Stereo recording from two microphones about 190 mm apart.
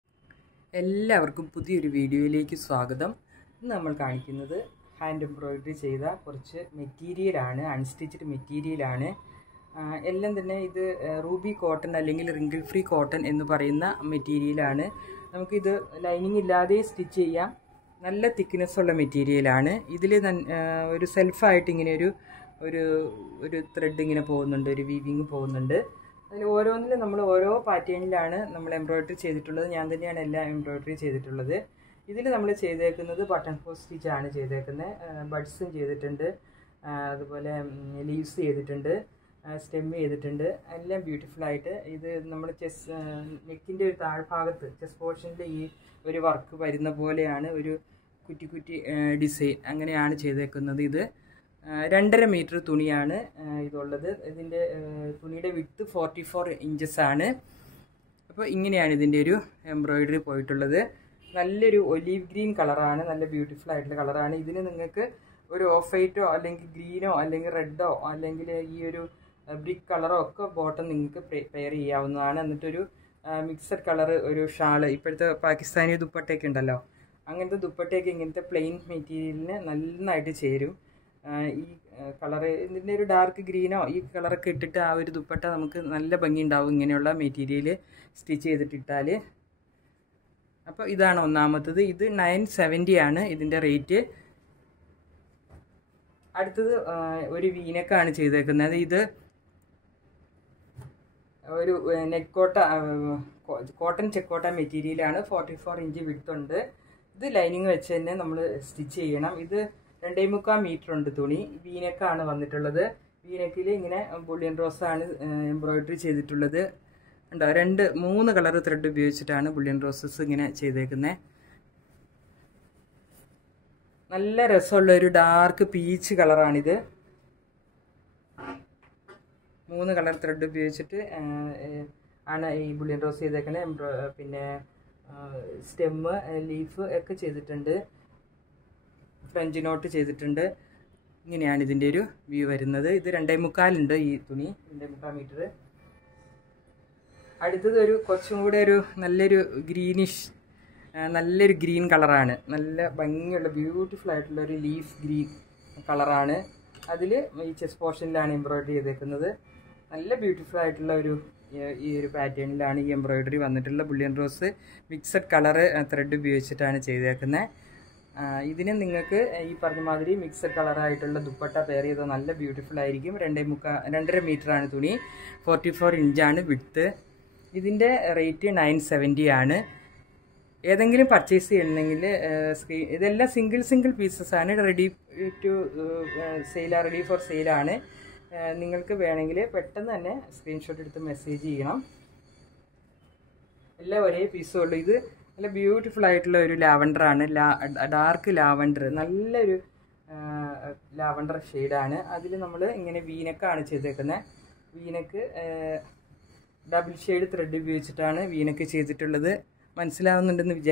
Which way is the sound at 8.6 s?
40° left (ahead or behind).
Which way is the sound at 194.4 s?
40° left (ahead or behind).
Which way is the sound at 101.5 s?
25° left (ahead or behind).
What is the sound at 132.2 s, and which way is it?
A man's voice, 20° left (ahead or behind).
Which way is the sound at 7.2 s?
30° left (ahead or behind).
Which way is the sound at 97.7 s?
50° left (ahead or behind).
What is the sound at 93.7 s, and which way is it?
Speech, 55° left (ahead or behind).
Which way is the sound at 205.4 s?
45° left (ahead or behind).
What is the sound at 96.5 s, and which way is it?
Speech, 20° left (ahead or behind).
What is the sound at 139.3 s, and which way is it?
Speech, 40° left (ahead or behind).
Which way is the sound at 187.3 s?
45° left (ahead or behind).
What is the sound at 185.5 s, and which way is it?
Speech, 35° left (ahead or behind).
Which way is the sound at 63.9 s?
30° left (ahead or behind).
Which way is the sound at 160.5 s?
30° left (ahead or behind).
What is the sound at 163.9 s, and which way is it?
Speech, 55° left (ahead or behind).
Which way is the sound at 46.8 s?
50° left (ahead or behind).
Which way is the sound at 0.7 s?
45° left (ahead or behind).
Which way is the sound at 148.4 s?
45° left (ahead or behind).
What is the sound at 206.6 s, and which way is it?
Speech, 35° left (ahead or behind).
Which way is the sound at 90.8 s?
55° left (ahead or behind).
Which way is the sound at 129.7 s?
55° left (ahead or behind).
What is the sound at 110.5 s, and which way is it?
Speech, 40° left (ahead or behind).